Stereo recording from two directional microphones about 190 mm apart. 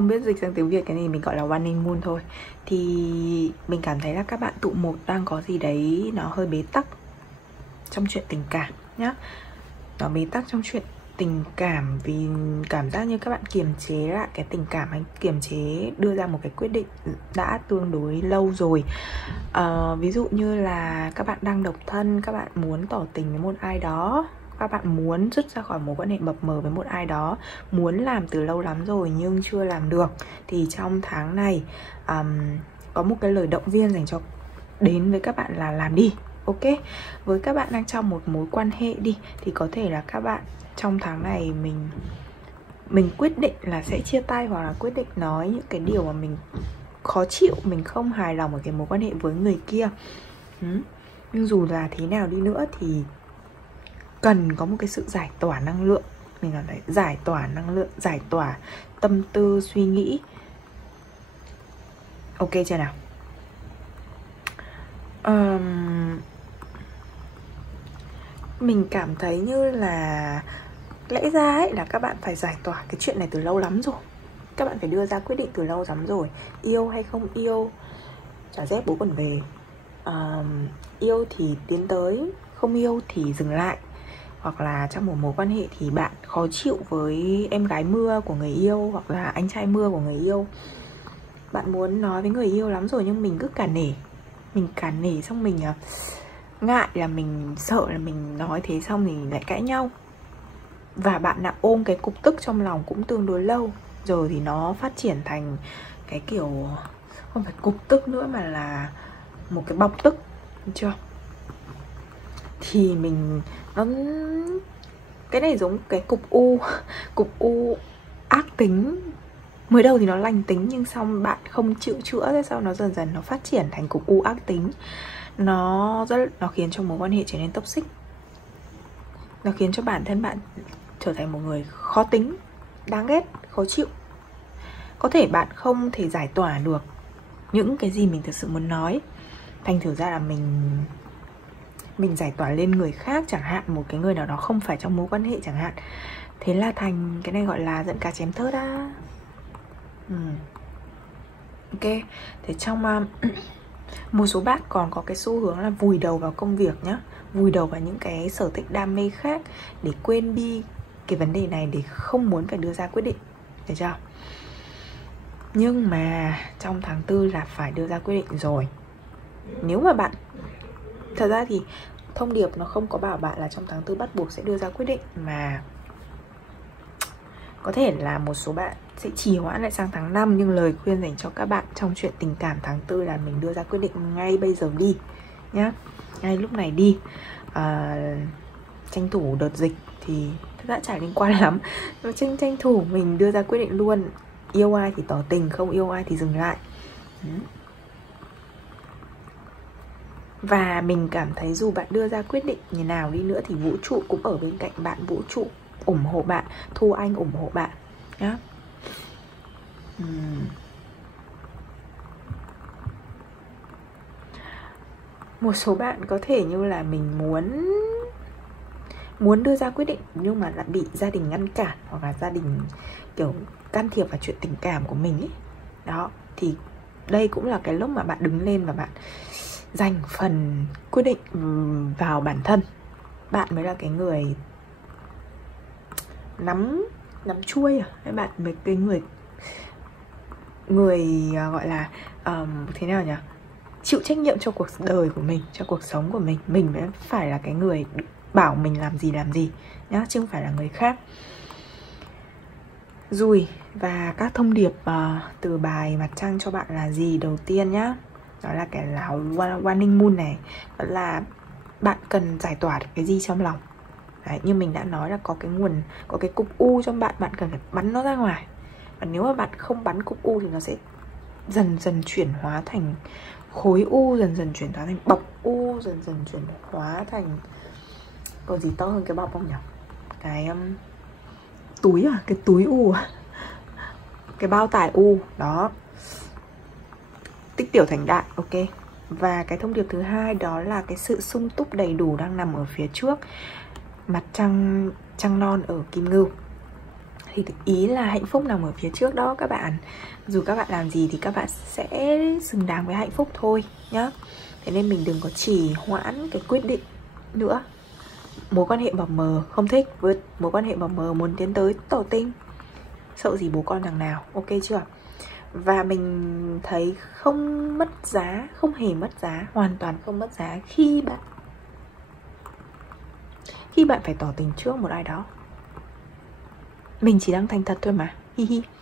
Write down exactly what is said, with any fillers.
Không biết dịch sang tiếng Việt cái này mình gọi là one in moon thôi. Thì mình cảm thấy là các bạn tụ một đang có gì đấy nó hơi bế tắc trong chuyện tình cảm nhá. Nó bế tắc trong chuyện tình cảm vì cảm giác như các bạn kiềm chế lại cái tình cảm hay kiềm chế đưa ra một cái quyết định đã tương đối lâu rồi. uh, Ví dụ như là các bạn đang độc thân, các bạn muốn tỏ tình với một ai đó, các bạn muốn dứt ra khỏi mối quan hệ mập mờ với một ai đó, muốn làm từ lâu lắm rồi nhưng chưa làm được. Thì trong tháng này um, có một cái lời động viên dành cho đến với các bạn là làm đi. Ok, với các bạn đang trong một mối quan hệ đi thì có thể là các bạn trong tháng này mình mình quyết định là sẽ chia tay, hoặc là quyết định nói những cái điều mà mình khó chịu, mình không hài lòng ở cái mối quan hệ với người kia. ừ. Nhưng dù là thế nào đi nữa thì cần có một cái sự giải tỏa năng lượng. Mình cảm thấy giải tỏa năng lượng, giải tỏa tâm tư, suy nghĩ. Ok chưa nào? Um, mình cảm thấy như là lẽ ra ấy là các bạn phải giải tỏa cái chuyện này từ lâu lắm rồi. Các bạn phải đưa ra quyết định từ lâu lắm rồi. Yêu hay không yêu, trả dép bố quần về. um, Yêu thì tiến tới, không yêu thì dừng lại. Hoặc là trong một mối quan hệ thì bạn khó chịu với em gái mưa của người yêu, hoặc là anh trai mưa của người yêu. Bạn muốn nói với người yêu lắm rồi nhưng mình cứ cả nể. Mình cả nể xong mình ngại, là mình sợ là mình nói thế xong thì lại cãi nhau. Và bạn đã ôm cái cục tức trong lòng cũng tương đối lâu. Giờ thì nó phát triển thành cái kiểu không phải cục tức nữa mà là một cái bọc tức, được chưa? Thì mình nó cái này giống cái cục u cục u ác tính. Mới đầu thì nó lành tính nhưng xong bạn không chịu chữa, thế sau nó dần dần nó phát triển thành cục u ác tính. Nó rất nó khiến cho mối quan hệ trở nên toxic. Nó khiến cho bản thân bạn trở thành một người khó tính, đáng ghét, khó chịu. Có thể bạn không thể giải tỏa được những cái gì mình thực sự muốn nói, thành thử ra là mình Mình giải tỏa lên người khác, chẳng hạn một cái người nào đó không phải trong mối quan hệ chẳng hạn. Thế là thành cái này gọi là giận cá chém thớt á. ừ. Ok, thế trong uh, một số bạn còn có cái xu hướng là vùi đầu vào công việc nhá, vùi đầu vào những cái sở thích đam mê khác để quên đi cái vấn đề này, để không muốn phải đưa ra quyết định, được chưa? Nhưng mà trong tháng tư là phải đưa ra quyết định rồi. Nếu mà bạn, thật ra thì thông điệp nó không có bảo bạn là trong tháng tư bắt buộc sẽ đưa ra quyết định, mà Có thể là một số bạn sẽ trì hoãn lại sang tháng năm, nhưng lời khuyên dành cho các bạn trong chuyện tình cảm tháng tư là mình đưa ra quyết định ngay bây giờ đi nhá, ngay lúc này đi. à, Tranh thủ đợt dịch thì thực ra chả liên quan lắm, tranh tranh thủ mình đưa ra quyết định luôn. Yêu ai thì tỏ tình, không yêu ai thì dừng lại. Và mình cảm thấy dù bạn đưa ra quyết định như nào đi nữa thì vũ trụ cũng ở bên cạnh bạn, vũ trụ ủng hộ bạn, Thu Anh ủng hộ bạn nhá. uhm. Một số bạn có thể như là mình muốn Muốn đưa ra quyết định nhưng mà lại bị gia đình ngăn cản, hoặc là gia đình kiểu can thiệp vào chuyện tình cảm của mình ấy. Đó, thì đây cũng là cái lúc mà bạn đứng lên và bạn dành phần quyết định vào bản thân. Bạn mới là cái người nắm nắm chuôi à? Hay bạn mới cái người Người gọi là um, thế nào nhỉ? Chịu trách nhiệm cho cuộc đời của mình, cho cuộc sống của mình. Mình mới phải là cái người bảo mình làm gì làm gì nhá, chứ không phải là người khác. Rồi, và các thông điệp uh, từ bài mặt trăng cho bạn là gì? Đầu tiên nhá, đó là cái lá Waning Moon này. Đó là bạn cần giải tỏa được cái gì trong lòng. Đấy, như mình đã nói là có cái nguồn, có cái cục u trong bạn, bạn cần phải bắn nó ra ngoài. Và nếu mà bạn không bắn cục u thì nó sẽ dần dần chuyển hóa thành khối u, dần dần chuyển hóa thành bọc u, dần dần chuyển hóa thành còn gì to hơn cái bọc không nhỉ? Cái um, túi à? Cái túi u à? Cái bao tải u. Đó, tích tiểu thành đại. Ok. Và cái thông điệp thứ hai đó là cái sự sung túc đầy đủ đang nằm ở phía trước. Mặt trăng trăng non ở Kim Ngưu. Thì ý là hạnh phúc nằm ở phía trước đó các bạn. Dù các bạn làm gì thì các bạn sẽ xứng đáng với hạnh phúc thôi nhá. Thế nên mình đừng có trì hoãn cái quyết định nữa. Mối quan hệ mập mờ không thích, với mối quan hệ mập mờ muốn tiến tới tỏ tình, sợ gì bố con thằng nào. Ok chưa? Và mình thấy không mất giá, không hề mất giá, hoàn toàn không mất giá khi bạn Khi bạn phải tỏ tình trước một ai đó. Mình chỉ đang thành thật thôi mà. Hi hi.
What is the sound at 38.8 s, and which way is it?
Speech, 25° left (ahead or behind).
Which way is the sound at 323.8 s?
Centre (ahead or behind).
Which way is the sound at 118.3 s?
Centre (ahead or behind).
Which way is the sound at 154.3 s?
Centre (ahead or behind).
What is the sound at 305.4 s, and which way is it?
Speech, 15° right (ahead or behind).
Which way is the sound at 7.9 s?
10° left (ahead or behind).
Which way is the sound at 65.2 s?
5° right (ahead or behind).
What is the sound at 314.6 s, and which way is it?
Speech, 15° right (ahead or behind).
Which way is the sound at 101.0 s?
5° left (ahead or behind).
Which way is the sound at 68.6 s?
Centre (ahead or behind).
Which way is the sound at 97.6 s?
20° left (ahead or behind).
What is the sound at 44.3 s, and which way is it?
A woman's voice, 15° right (ahead or behind).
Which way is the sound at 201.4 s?
15° right (ahead or behind).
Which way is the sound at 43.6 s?
5° left (ahead or behind).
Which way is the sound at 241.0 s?
15° left (ahead or behind).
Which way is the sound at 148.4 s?
10° right (ahead or behind).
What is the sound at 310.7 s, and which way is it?
Speech, centre (ahead or behind).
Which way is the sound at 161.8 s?
5° right (ahead or behind).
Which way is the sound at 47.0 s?
Centre (ahead or behind).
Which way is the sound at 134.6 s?
Centre (ahead or behind).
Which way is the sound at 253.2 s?
5° right (ahead or behind).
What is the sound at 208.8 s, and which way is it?
Creak, 15° left (ahead or behind).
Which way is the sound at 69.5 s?
15° right (ahead or behind).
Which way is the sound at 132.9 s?
10° right (ahead or behind).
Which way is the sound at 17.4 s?
Centre (ahead or behind).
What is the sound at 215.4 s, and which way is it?
A woman's voice, 15° right (ahead or behind).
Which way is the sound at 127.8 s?
15° right (ahead or behind).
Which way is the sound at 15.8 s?
10° right (ahead or behind).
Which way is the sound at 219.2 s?
15° right (ahead or behind).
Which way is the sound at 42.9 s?
10° right (ahead or behind).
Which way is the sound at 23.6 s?
Centre (ahead or behind).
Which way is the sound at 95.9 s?
15° right (ahead or behind).